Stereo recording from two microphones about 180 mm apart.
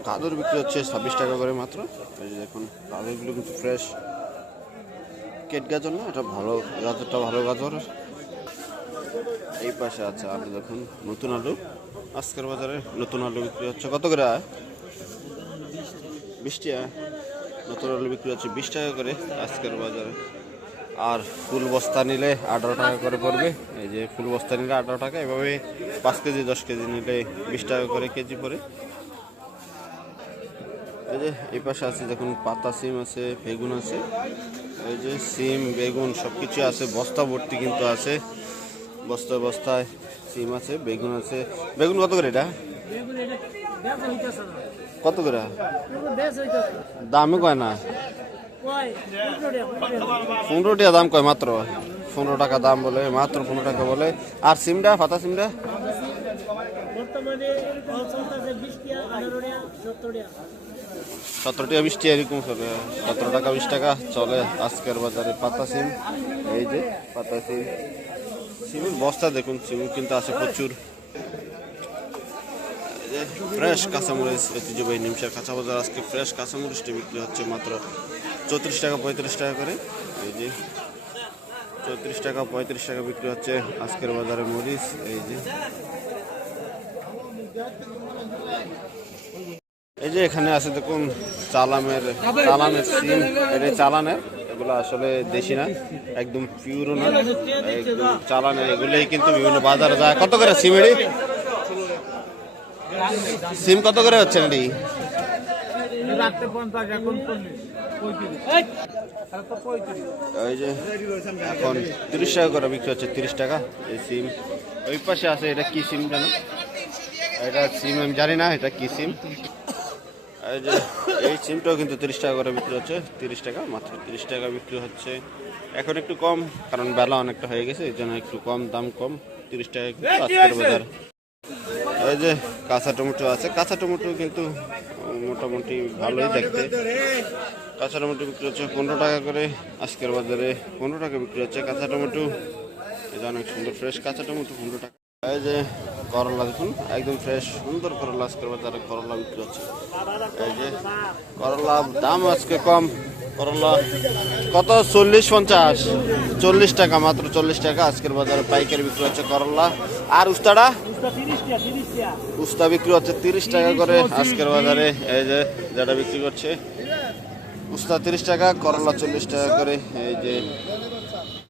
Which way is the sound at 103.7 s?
5° right (ahead or behind).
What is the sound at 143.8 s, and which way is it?
A man's voice, 5° left (ahead or behind).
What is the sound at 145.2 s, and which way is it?
A man's voice, 5° right (ahead or behind).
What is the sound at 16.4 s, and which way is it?
Speech, 10° left (ahead or behind).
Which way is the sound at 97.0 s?
70° left (ahead or behind).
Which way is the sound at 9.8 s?
10° right (ahead or behind).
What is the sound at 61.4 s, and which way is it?
A man's voice, 5° left (ahead or behind).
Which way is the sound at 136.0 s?
20° right (ahead or behind).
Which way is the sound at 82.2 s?
10° right (ahead or behind).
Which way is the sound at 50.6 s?
Centre (ahead or behind).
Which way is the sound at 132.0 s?
Centre (ahead or behind).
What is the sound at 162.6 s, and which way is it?
Speech, centre (ahead or behind).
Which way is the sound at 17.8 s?
5° right (ahead or behind).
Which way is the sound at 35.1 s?
Centre (ahead or behind).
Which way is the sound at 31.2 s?
Centre (ahead or behind).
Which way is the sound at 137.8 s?
Centre (ahead or behind).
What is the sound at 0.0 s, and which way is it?
A man's voice, 5° left (ahead or behind).